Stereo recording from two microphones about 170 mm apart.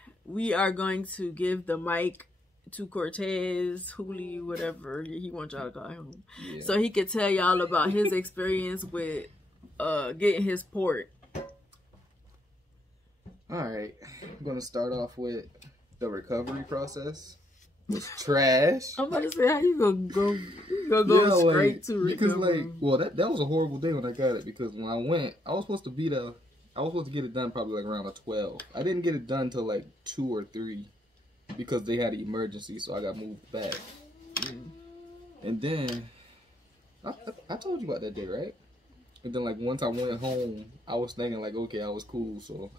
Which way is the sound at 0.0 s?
5° left (ahead or behind).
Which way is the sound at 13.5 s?
20° right (ahead or behind).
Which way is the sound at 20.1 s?
25° right (ahead or behind).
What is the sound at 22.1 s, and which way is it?
Speech, 30° right (ahead or behind).